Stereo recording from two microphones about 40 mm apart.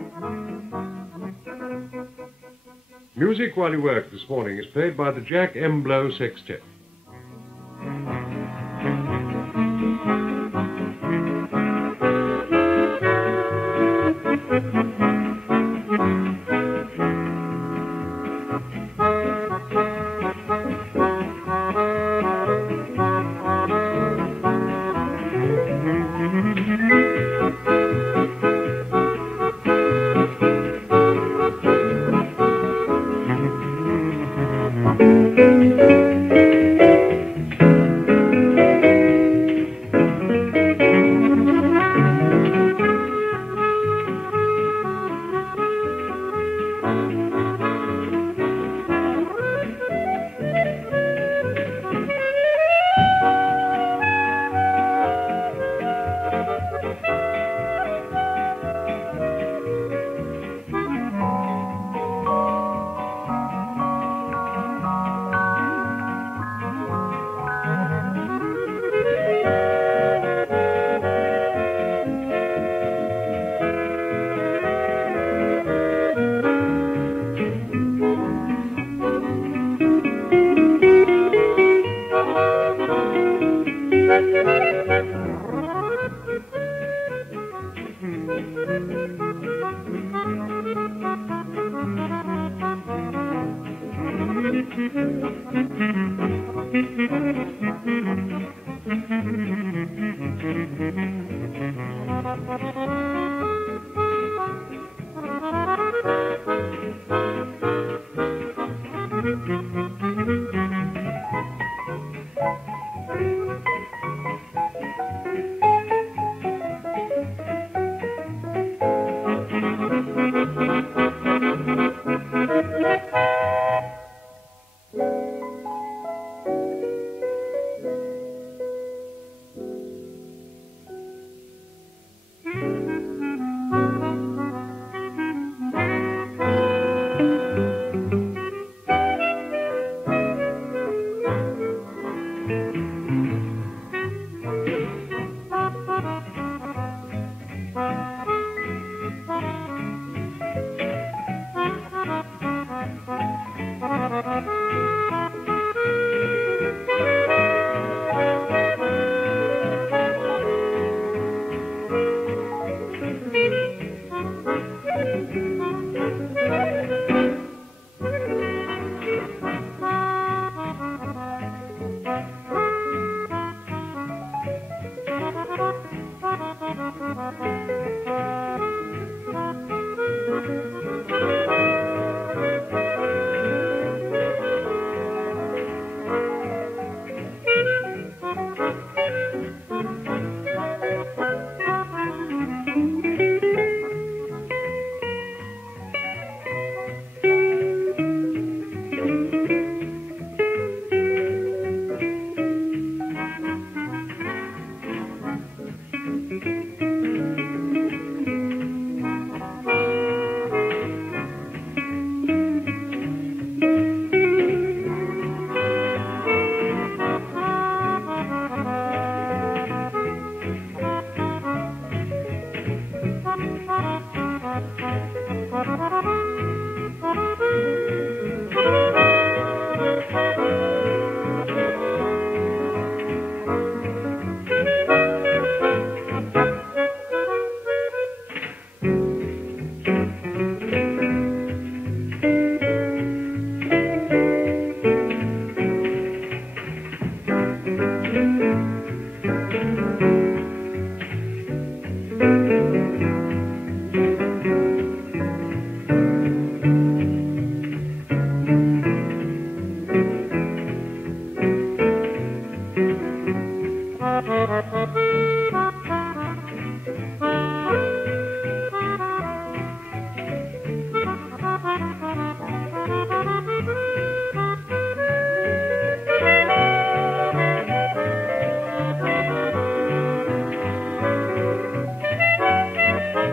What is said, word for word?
Music while you work this morning is played by the Jack Emblow Sextet.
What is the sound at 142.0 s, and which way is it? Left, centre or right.
Music, centre.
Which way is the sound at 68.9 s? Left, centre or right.
Centre.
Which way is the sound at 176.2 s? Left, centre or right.
Right.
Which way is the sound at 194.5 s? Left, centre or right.
Right.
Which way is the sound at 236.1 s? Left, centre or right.
Right.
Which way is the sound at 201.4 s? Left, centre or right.
Right.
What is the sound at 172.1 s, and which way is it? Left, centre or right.
Music, right.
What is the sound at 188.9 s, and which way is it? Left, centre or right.
Music, right.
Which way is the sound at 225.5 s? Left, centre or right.
Right.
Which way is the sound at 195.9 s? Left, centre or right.
Right.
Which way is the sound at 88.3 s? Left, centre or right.
Centre.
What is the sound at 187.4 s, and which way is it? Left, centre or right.
Music, right.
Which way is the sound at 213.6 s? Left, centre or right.
Right.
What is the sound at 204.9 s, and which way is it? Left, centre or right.
Music, right.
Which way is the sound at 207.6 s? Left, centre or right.
Right.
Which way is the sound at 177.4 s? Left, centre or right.
Right.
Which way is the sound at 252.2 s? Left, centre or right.
Right.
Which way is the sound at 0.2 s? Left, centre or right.
Centre.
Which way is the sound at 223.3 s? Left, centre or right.
Right.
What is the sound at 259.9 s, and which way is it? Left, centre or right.
Music, right.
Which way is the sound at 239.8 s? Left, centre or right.
Right.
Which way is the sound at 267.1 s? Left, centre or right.
Right.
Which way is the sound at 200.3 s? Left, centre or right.
Right.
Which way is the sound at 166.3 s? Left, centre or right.
Centre.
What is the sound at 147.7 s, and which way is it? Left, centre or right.
Music, centre.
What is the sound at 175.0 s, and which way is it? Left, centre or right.
Music, right.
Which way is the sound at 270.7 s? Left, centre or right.
Right.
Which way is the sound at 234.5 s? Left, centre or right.
Right.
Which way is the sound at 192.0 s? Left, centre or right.
Right.